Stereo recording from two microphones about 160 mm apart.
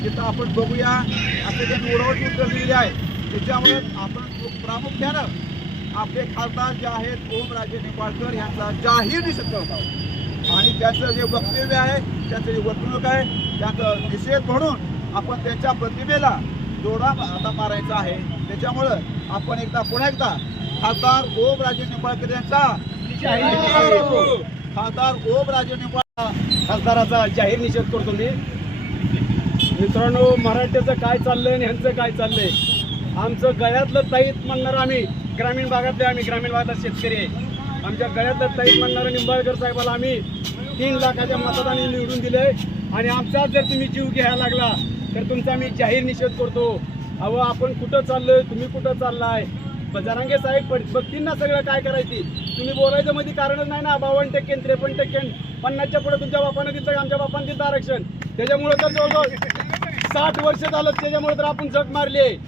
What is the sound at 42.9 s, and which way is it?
Speech, 60° left (ahead or behind).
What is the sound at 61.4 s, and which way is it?
Speech, 30° left (ahead or behind).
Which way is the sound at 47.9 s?
35° left (ahead or behind).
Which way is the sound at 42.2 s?
45° left (ahead or behind).